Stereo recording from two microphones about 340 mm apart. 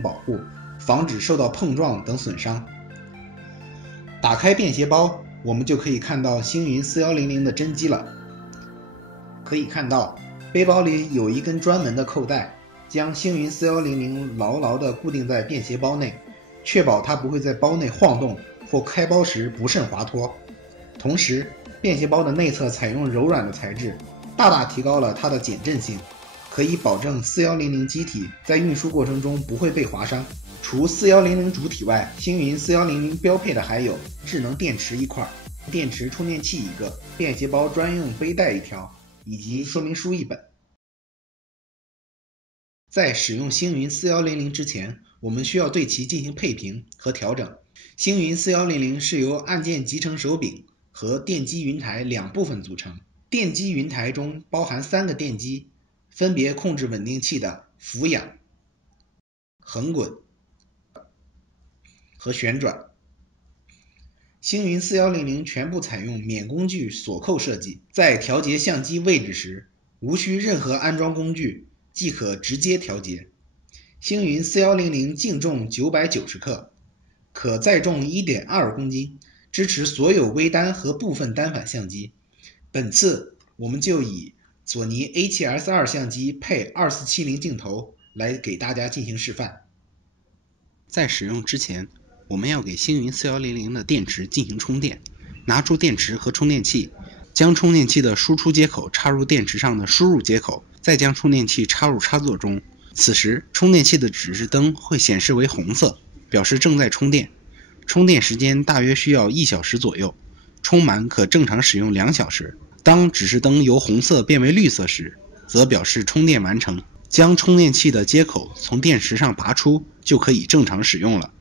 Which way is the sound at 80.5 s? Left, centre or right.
Right.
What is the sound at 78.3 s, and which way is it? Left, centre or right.
Speech, right.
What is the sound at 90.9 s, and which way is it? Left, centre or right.
Speech, centre.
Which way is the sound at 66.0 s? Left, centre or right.
Right.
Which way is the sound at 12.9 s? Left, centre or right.
Right.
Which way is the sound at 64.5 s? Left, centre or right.
Right.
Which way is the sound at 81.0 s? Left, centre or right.
Right.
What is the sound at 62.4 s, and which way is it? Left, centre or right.
Speech, right.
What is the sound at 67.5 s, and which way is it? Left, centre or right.
Speech, right.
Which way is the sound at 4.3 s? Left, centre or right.
Right.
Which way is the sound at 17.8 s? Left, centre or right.
Centre.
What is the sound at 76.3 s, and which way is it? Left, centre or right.
Speech, right.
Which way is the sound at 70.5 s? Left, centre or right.
Right.